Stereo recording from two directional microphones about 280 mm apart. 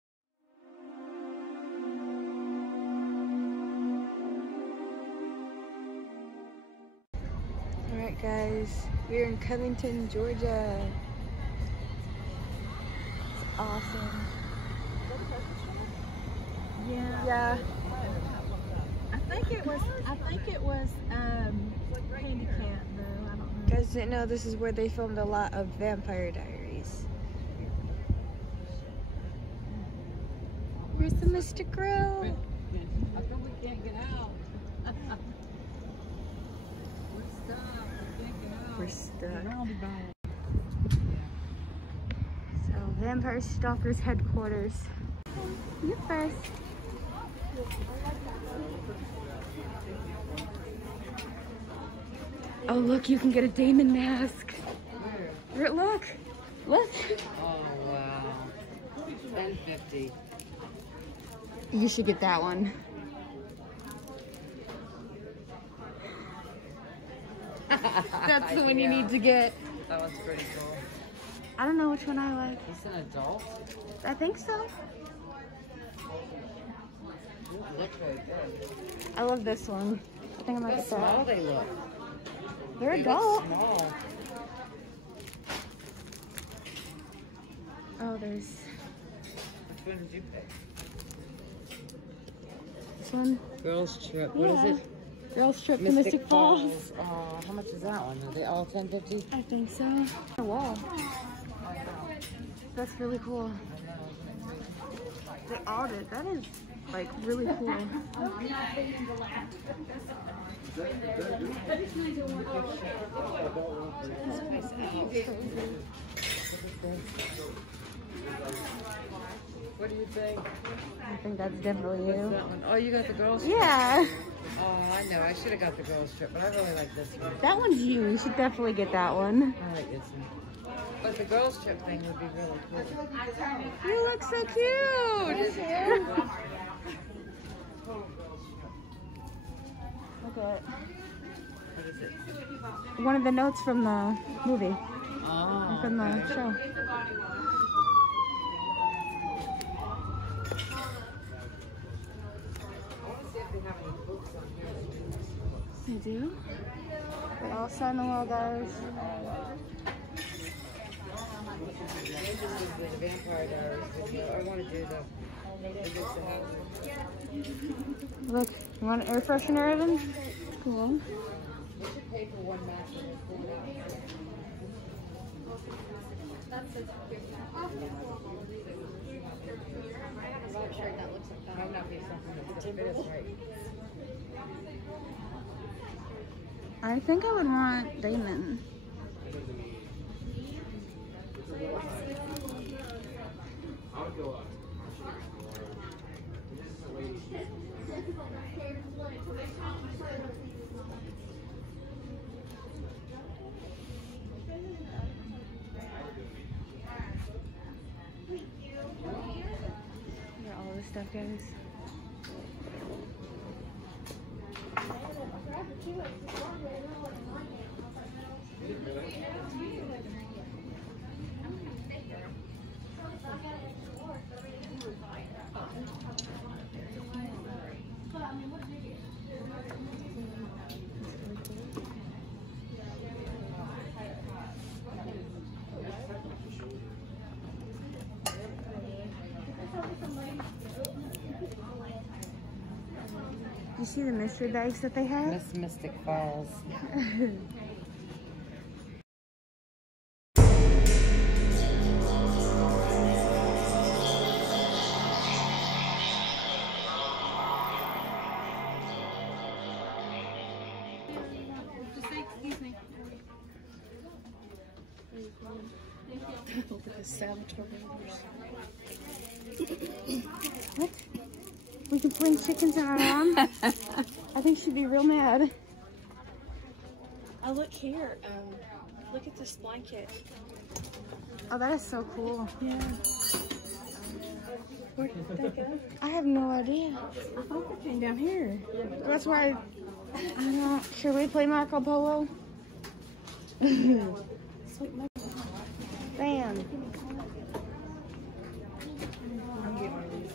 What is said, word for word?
Alright guys, we're in Covington, Georgia. It's awesome. Yeah. Yeah. I think it was I think it was um handicap though, I don't know. You guys didn't know this is where they filmed a lot of Vampire Diaries. Here's the Mister Grill. I think we can't get out. We're stuck. So, Vampire Stalkers headquarters. You first. Oh, look, you can get a Damon mask. Look, look. Oh, wow. ten fifty. You should get that one. That's the one you need to get. That was pretty cool. I don't know which one I like. Is this an adult? I think so. It looks really good. I love this one. I think I might get that. How small they look. They're they adult. Look small. Oh, there's. Which one did you pick? This one. Girls Trip. What yeah. is it? Girls Trip to Mystic Falls. Falls. Uh, how much is that one? Are they all ten fifty? I think so. A wall. That's really cool. They all did. That is like really cool. What do you think? I think that's definitely you. What's that one? Oh, you got the Girls Trip? Yeah. Oh, I know. I should have got the Girls Trip, but I really like this one. That one's you. You should definitely get that one. I like this one. But the Girls Trip thing would be really cool. You look so cute! Look at it. What is it? One of the notes from the movie. Oh. From the okay. show. They do? They all sign the wall, guys. The Vampire Diaries. I want to do the. Look, you want an air freshener, Evan? Cool. We should pay for one match and pull it out. That's such a cute. I'm not sure that looks like that. I'm not being something that's going to fit us right. I think I would want Damon. Look at all this stuff, guys. You see the mystery bags that they have? Miss Mystic Falls. Excuse me. Look at the Salvatore burgers. What? We can bring chickens in our mom? I think she'd be real mad. Oh, look here. Um, look at this blanket. Oh, that is so cool. Yeah. Where did that go? I have no idea. I thought it came down here. That's why I, I don't. Should we play Marco Polo? Bam.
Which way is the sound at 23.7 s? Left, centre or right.
Centre.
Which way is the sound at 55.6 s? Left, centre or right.
Centre.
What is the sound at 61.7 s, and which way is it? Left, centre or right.
Speech, centre.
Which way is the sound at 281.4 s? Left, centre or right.
Centre.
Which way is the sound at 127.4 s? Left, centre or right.
Centre.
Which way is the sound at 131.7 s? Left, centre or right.
Left.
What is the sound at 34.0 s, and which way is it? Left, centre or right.
Vehicle, left.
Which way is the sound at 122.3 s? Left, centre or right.
Left.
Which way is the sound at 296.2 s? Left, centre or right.
Centre.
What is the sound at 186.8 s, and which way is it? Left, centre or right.
A woman's voice, centre.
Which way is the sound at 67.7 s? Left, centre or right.
Left.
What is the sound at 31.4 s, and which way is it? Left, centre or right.
Speech, centre.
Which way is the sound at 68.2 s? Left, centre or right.
Centre.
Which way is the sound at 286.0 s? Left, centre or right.
Centre.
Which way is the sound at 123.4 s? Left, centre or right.
Centre.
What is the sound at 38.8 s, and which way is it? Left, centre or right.
A woman's voice, centre.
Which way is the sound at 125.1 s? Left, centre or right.
Left.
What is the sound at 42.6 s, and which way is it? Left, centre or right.
Speech, centre.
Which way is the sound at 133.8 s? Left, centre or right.
Centre.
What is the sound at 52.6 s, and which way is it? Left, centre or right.
A woman's voice, centre.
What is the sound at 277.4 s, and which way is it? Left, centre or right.
A woman's voice, right.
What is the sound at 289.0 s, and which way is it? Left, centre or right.
A woman's voice, centre.